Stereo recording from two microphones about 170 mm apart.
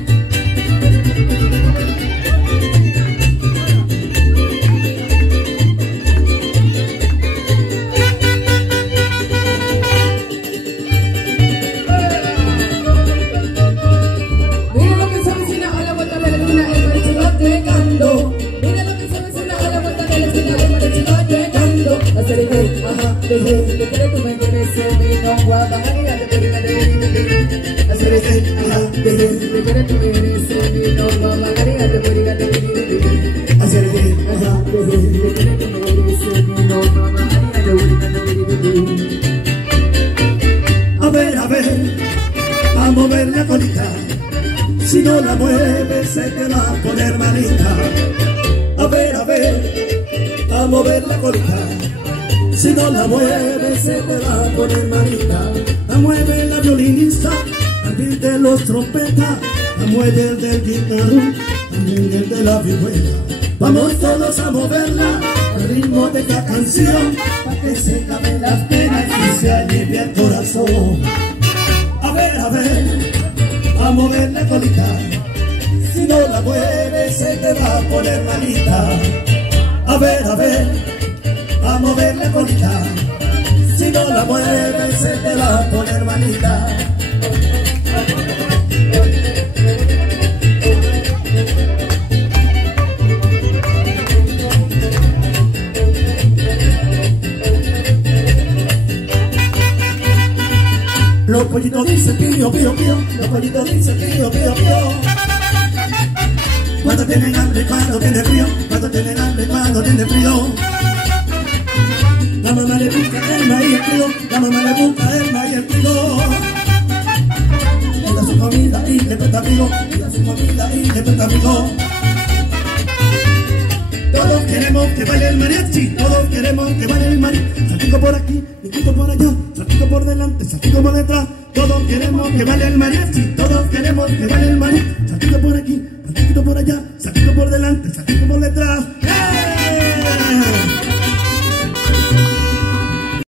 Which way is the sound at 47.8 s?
45° left (ahead or behind).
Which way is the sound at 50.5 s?
40° left (ahead or behind).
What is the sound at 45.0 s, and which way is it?
Music, 45° left (ahead or behind).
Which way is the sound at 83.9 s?
35° left (ahead or behind).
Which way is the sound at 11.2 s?
35° left (ahead or behind).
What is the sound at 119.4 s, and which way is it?
Music, 30° left (ahead or behind).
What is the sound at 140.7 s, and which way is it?
Music, 35° right (ahead or behind).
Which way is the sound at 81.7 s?
40° left (ahead or behind).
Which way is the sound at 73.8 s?
40° left (ahead or behind).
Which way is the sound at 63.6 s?
25° left (ahead or behind).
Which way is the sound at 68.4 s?
50° left (ahead or behind).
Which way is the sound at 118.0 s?
30° left (ahead or behind).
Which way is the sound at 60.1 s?
40° left (ahead or behind).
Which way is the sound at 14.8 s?
30° left (ahead or behind).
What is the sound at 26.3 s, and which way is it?
Music, 55° left (ahead or behind).